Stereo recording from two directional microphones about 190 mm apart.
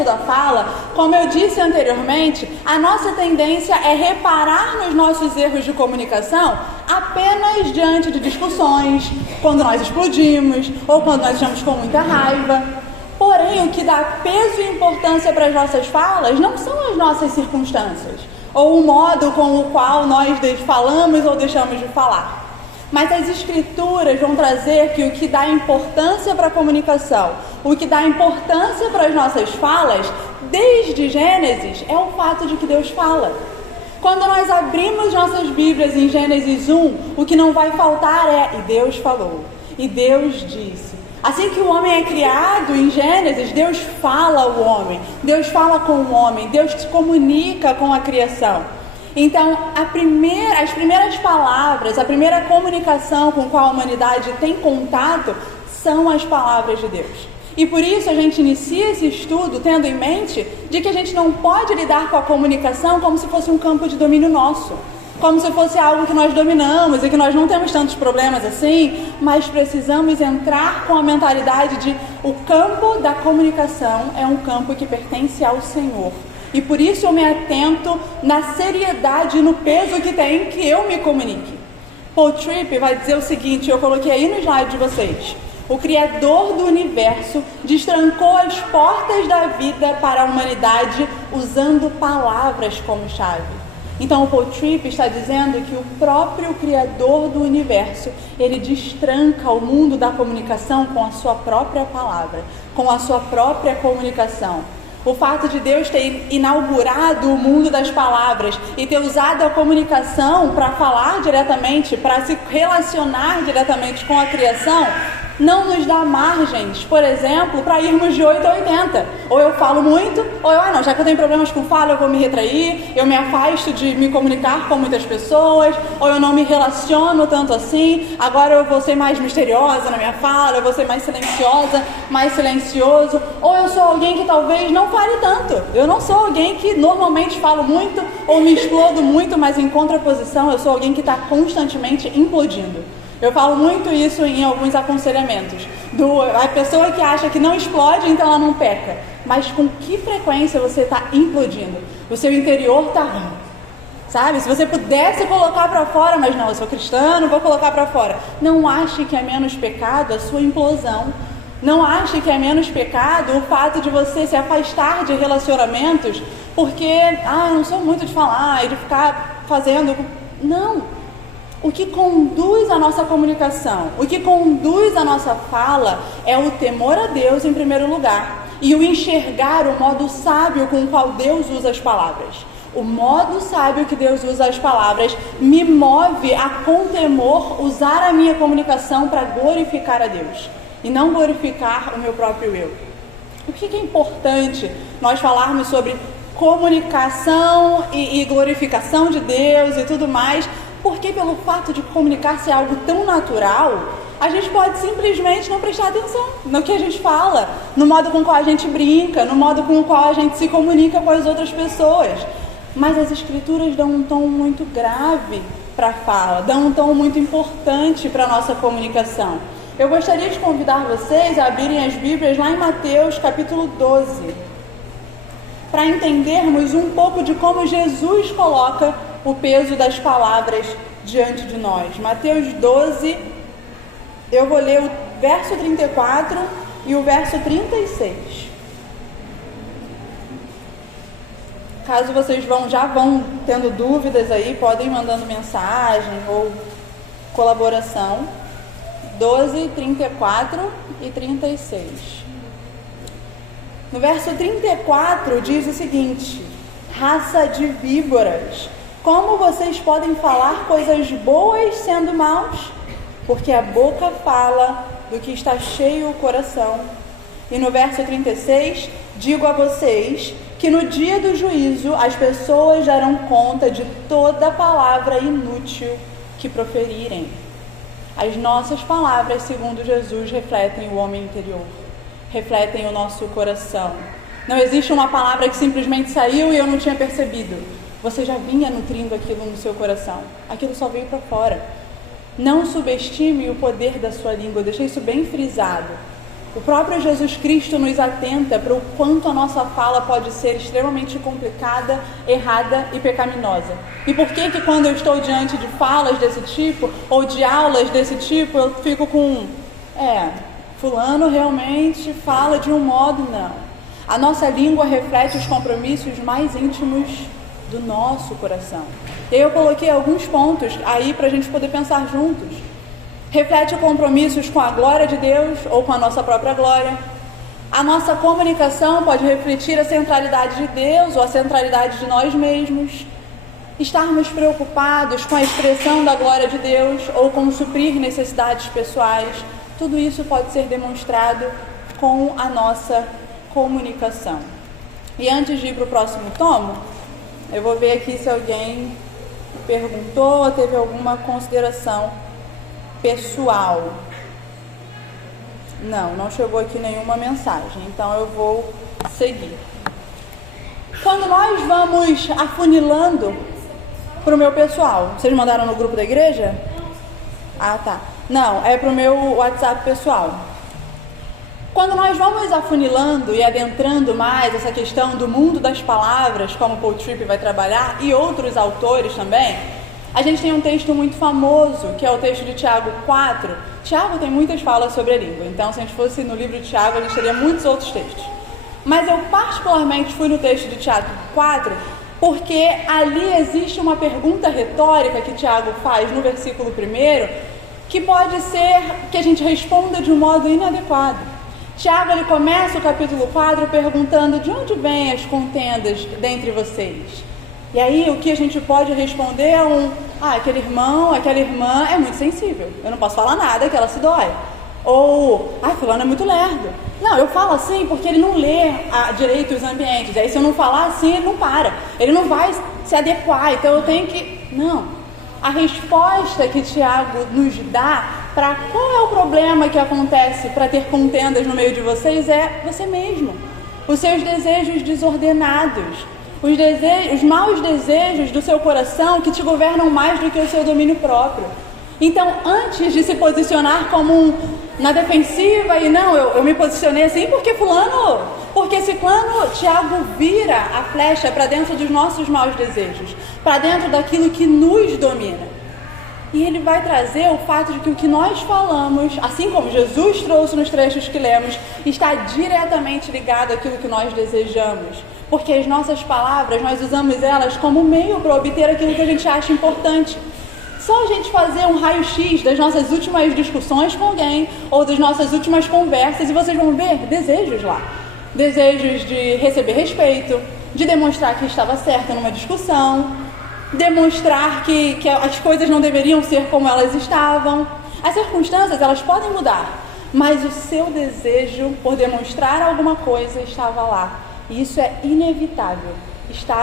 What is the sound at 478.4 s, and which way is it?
A woman's voice, 25° left (ahead or behind).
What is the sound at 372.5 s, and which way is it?
A woman's voice, 25° left (ahead or behind).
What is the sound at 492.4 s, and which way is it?
A woman's voice, 35° left (ahead or behind).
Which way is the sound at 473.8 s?
25° left (ahead or behind).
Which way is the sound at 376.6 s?
40° left (ahead or behind).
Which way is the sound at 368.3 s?
25° left (ahead or behind).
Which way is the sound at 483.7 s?
30° left (ahead or behind).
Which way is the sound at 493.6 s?
30° left (ahead or behind).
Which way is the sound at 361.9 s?
20° left (ahead or behind).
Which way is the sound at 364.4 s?
25° left (ahead or behind).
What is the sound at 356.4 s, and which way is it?
A woman's voice, 25° left (ahead or behind).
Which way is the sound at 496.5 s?
30° left (ahead or behind).